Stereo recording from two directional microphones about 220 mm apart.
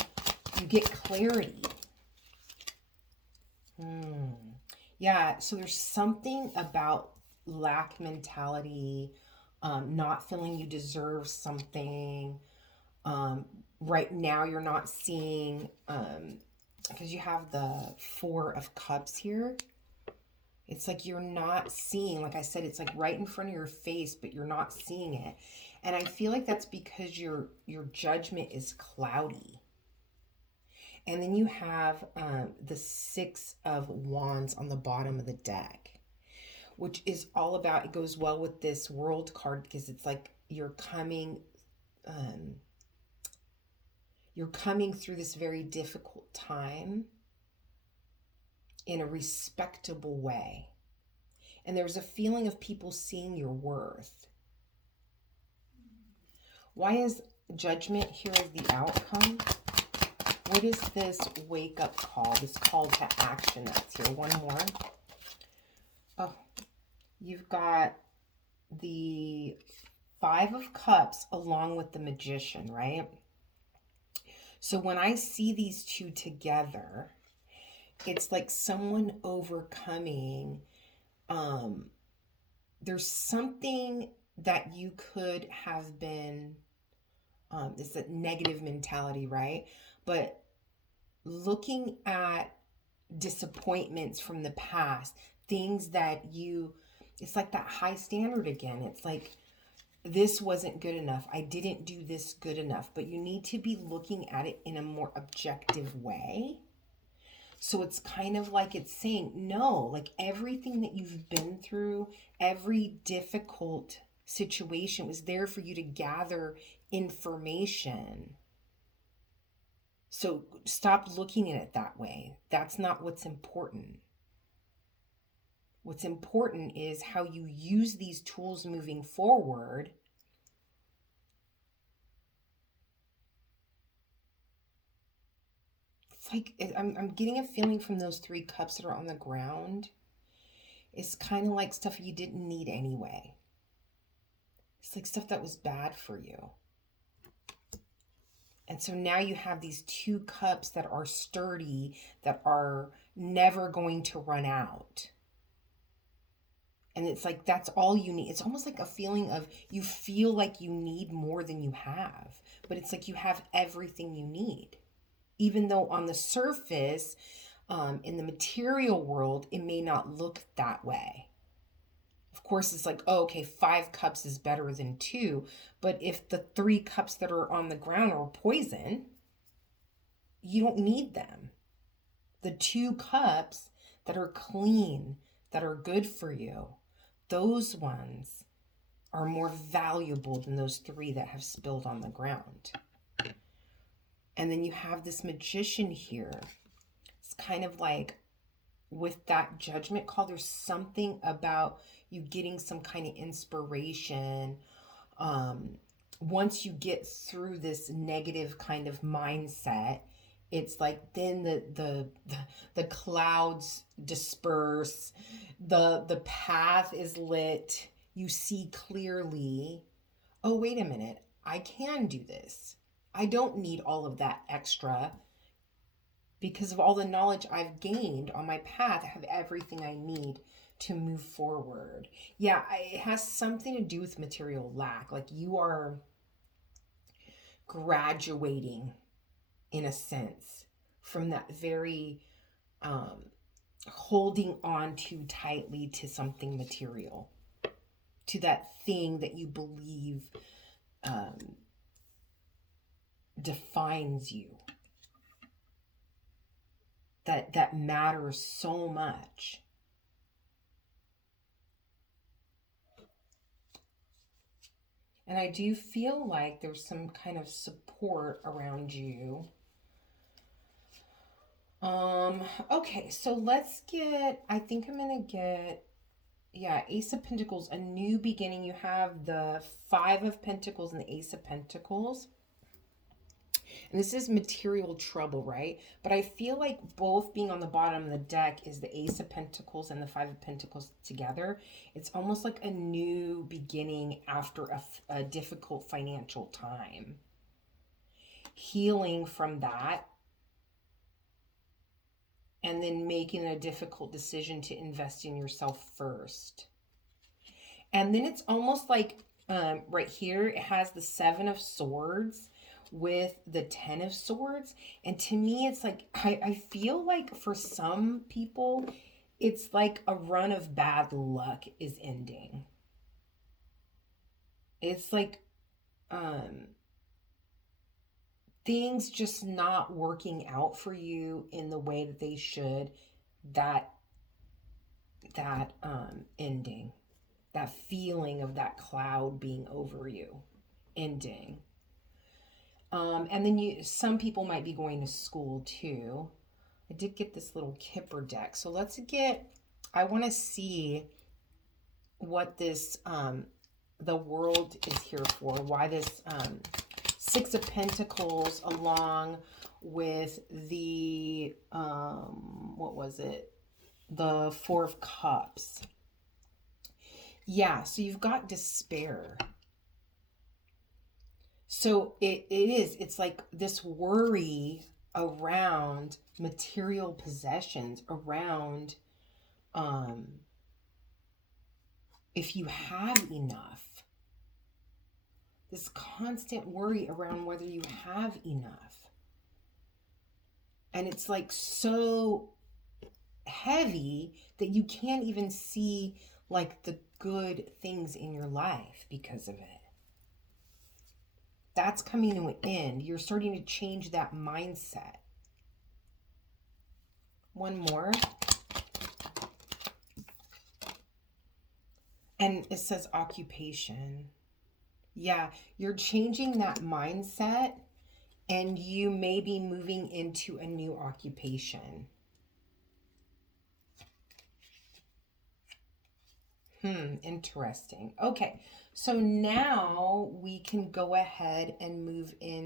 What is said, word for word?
You get clarity. Hmm. Yeah, so there's something about lack mentality, um, not feeling you deserve something. Um, right now you're not seeing, um, because you have the Four of Cups here. It's like you're not seeing, like I said, it's like right in front of your face, but you're not seeing it. And I feel like that's because your your judgment is cloudy. And then you have um, the Six of Wands on the bottom of the deck, which is all about, it goes well with this World card because it's like you're coming, um, you're coming through this very difficult time in a respectable way. And there's a feeling of people seeing your worth. Why is Judgment here as the outcome? What is this wake-up call, this call to action that's here? One more. Oh, you've got the Five of Cups along with the Magician, right? So when I see these two together, it's like someone overcoming, um, there's something that you could have been, um, it's a negative mentality, right? But looking at disappointments from the past, things that you, it's like that high standard again. It's like, this wasn't good enough. I didn't do this good enough. But you need to be looking at it in a more objective way. So it's kind of like it's saying, no, like everything that you've been through, every difficult situation was there for you to gather information. So stop looking at it that way. That's not what's important. What's important is how you use these tools moving forward It's like, I'm, I'm getting a feeling from those three cups that are on the ground. It's kind of like stuff you didn't need anyway. It's like stuff that was bad for you. And so now you have these two cups that are sturdy, that are never going to run out. And it's like, that's all you need. It's almost like a feeling of you feel like you need more than you have. But it's like you have everything you need. Even though on the surface, um, in the material world, it may not look that way. Of course, it's like, oh, okay, five cups is better than two. But if the three cups that are on the ground are poison, you don't need them. The two cups that are clean, that are good for you, those ones are more valuable than those three that have spilled on the ground. And then you have this Magician here. It's kind of like with that Judgment call, there's something about you getting some kind of inspiration. Um, once you get through this negative kind of mindset, it's like then the, the the the clouds disperse, the the path is lit, you see clearly, oh, wait a minute, I can do this. I don't need all of that extra. because of all the knowledge I've gained on my path. I have everything I need to move forward. Yeah, it has something to do with material lack. Like you are graduating, in a sense, from that very um, holding on too tightly to something material, to that thing that you believe um, defines you, that that matters so much. And I do feel like there's some kind of support around you. Um, okay, so let's get, I think I'm going to get, yeah, Ace of Pentacles, a new beginning. You have the Five of Pentacles and the Ace of Pentacles. And this is material trouble, right? But I feel like both being on the bottom of the deck is the Ace of Pentacles and the Five of Pentacles together. It's almost like a new beginning after a, a difficult financial time. Healing from that. And then making a difficult decision to invest in yourself first. And then it's almost like um, right here, it has the Seven of Swords with the Ten of Swords. And to me, it's like, I, I feel like for some people, it's like a run of bad luck is ending. It's like um, things just not working out for you in the way that they should. That, that um, ending, that feeling of that cloud being over you, ending. Um, and then you, some people might be going to school too. I did get this little Kipper deck. So let's get, I want to see what this, um, the world is here for. Why this um, Six of Pentacles along with the, um, what was it? The Four of Cups. Yeah, so you've got despair. So it, it is, it's like this worry around material possessions, around um, if you have enough. This constant worry around whether you have enough. And it's like so heavy that you can't even see like the good things in your life because of it. That's coming to an end. You're starting to change that mindset. One more. And it says occupation. Yeah, you're changing that mindset and you may be moving into a new occupation. Hmm, interesting. Okay, so now we can go ahead and move in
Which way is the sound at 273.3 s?
35° right (ahead or behind).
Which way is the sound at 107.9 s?
25° right (ahead or behind).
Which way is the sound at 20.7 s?
30° right (ahead or behind).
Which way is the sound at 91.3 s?
30° right (ahead or behind).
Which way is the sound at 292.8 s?
30° right (ahead or behind).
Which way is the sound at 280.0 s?
45° right (ahead or behind).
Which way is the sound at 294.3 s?
30° right (ahead or behind).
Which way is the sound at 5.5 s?
30° right (ahead or behind).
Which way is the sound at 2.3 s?
30° right (ahead or behind).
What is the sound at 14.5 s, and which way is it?
Speech, 30° right (ahead or behind).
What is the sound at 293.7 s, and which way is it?
Speech, 45° right (ahead or behind).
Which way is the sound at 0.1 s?
20° right (ahead or behind).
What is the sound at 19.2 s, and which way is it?
Speech, 40° right (ahead or behind).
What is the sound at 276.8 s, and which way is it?
Speech, 30° right (ahead or behind).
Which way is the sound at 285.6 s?
5° right (ahead or behind).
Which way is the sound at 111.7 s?
30° right (ahead or behind).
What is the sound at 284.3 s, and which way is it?
Speech, 50° right (ahead or behind).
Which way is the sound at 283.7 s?
50° right (ahead or behind).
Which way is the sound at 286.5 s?
30° right (ahead or behind).